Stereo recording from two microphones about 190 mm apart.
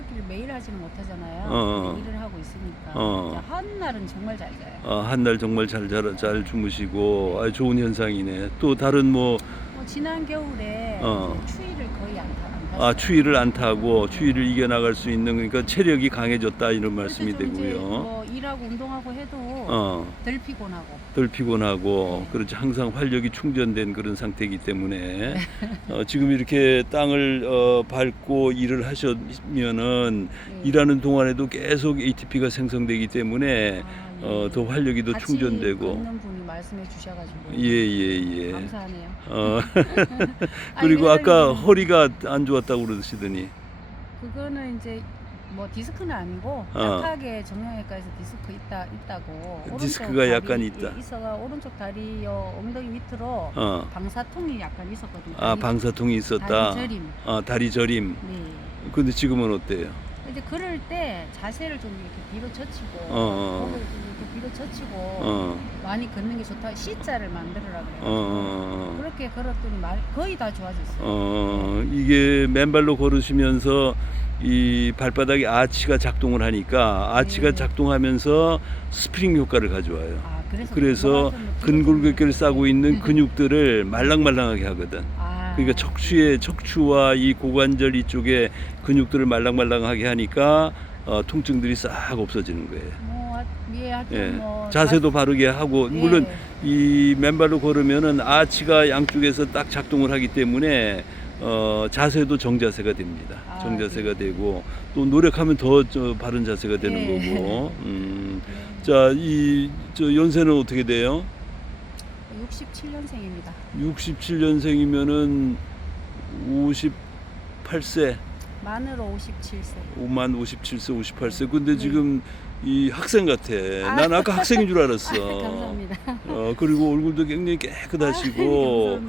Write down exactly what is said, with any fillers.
매일 하지는 못하잖아요. 어. 일을 하고 있으니까. 어. 한 날은 정말 잘 자요. 아, 한 날 정말 잘, 잘, 잘 주무시고 아, 좋은 현상이네. 또 다른 뭐, 뭐 지난 겨울에 어. 추위를 거의 안 타. 아, 추위를 안 타고 추위를 이겨나갈 수 있는, 그러니까 체력이 강해졌다 이런 말씀이 되고요. 뭐 일하고 운동하고 해도 어. 덜 피곤하고 덜 피곤하고 네. 그렇지, 항상 활력이 충전된 그런 상태이기 때문에 어, 지금 이렇게 땅을 어, 밟고 일을 하셨면은 네. 일하는 동안에도 계속 에이티피가 생성되기 때문에 아, 예. 어, 더 활력이 더 충전되고. 있는 분이 말씀해 주셔가지고 예예예 예, 예. 감사하네요. 어. 그리고 아니, 아까 허리가 안 좋았다고 그러시더니 그거는 이제 뭐 디스크는 아니고 약하게 어. 정형외과에서 디스크 있다 있다고 디스크가 약간 있다. 있어가 오른쪽 다리 엉덩이 밑으로 어. 방사통이 약간 있었거든요. 아, 방사통이 있었다. 다리 저림. 아, 다리 저림. 네. 근데 지금은 어때요? 이제 그럴 때 자세를 좀 이렇게 뒤로 젖히고 어. 목을 좀 이렇게 뒤로 젖히고 어. 많이 걷는 게 좋다. C자를 만들으라 그래요. 어. 그렇게 걸었더니 말 거의 다 좋아졌어요. 어. 이게 맨발로 걸으시면서 이 발바닥에 아치가 작동을 하니까 아치가 네. 작동하면서 스프링 효과를 가져와요. 아, 그래서, 그래서 근골격계를 싸고 있는 근육들을 말랑말랑하게 하거든. 아. 그러니까 척추의 척추와 이 고관절 이쪽에 근육들을 말랑말랑하게 하니까 어, 통증들이 싹 없어지는 거예요. 뭐, 예, 예. 뭐 자세도 자... 바르게 하고 예. 물론 이 맨발로 걸으면은 아치가 양쪽에서 딱 작동을 하기 때문에 어, 자세도 정자세가 됩니다. 아, 정자세가 네. 되고 또 노력하면 더 저, 바른 자세가 되는 네. 거고. 음. 네. 자, 이 저 연세는 어떻게 돼요? 육십칠 년생입니다. 육십칠 년생이면은 오십팔 세. 만으로 오십칠 세. 만 오십칠 세, 오십팔 세. 근데 네. 지금 이 학생 같아. 아. 난 아까 학생인 줄 알았어. 아, 감사합니다. 어, 그리고 얼굴도 굉장히 깨끗하시고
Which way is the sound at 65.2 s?
5° left (ahead or behind).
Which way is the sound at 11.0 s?
5° left (ahead or behind).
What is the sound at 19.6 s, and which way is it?
Speech, 5° left (ahead or behind).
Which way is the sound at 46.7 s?
5° left (ahead or behind).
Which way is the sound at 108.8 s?
5° left (ahead or behind).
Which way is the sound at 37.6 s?
5° left (ahead or behind).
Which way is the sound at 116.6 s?
5° left (ahead or behind).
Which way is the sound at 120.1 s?
Centre (ahead or behind).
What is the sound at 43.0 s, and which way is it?
Speech, 5° left (ahead or behind).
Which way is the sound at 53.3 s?
5° left (ahead or behind).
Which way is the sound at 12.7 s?
10° left (ahead or behind).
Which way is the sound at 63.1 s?
5° left (ahead or behind).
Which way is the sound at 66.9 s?
Centre (ahead or behind).